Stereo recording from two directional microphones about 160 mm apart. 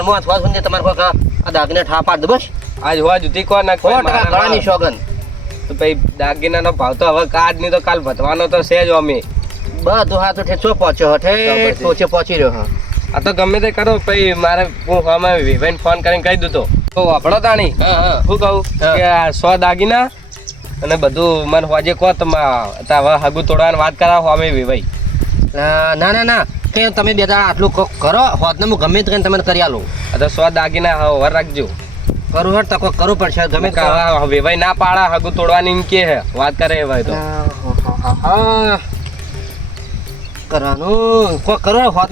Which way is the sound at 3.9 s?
15° right (ahead or behind).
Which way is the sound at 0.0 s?
15° right (ahead or behind).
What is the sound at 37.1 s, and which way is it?
Speech, 15° right (ahead or behind).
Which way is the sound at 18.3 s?
5° right (ahead or behind).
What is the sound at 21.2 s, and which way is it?
Speech, centre (ahead or behind).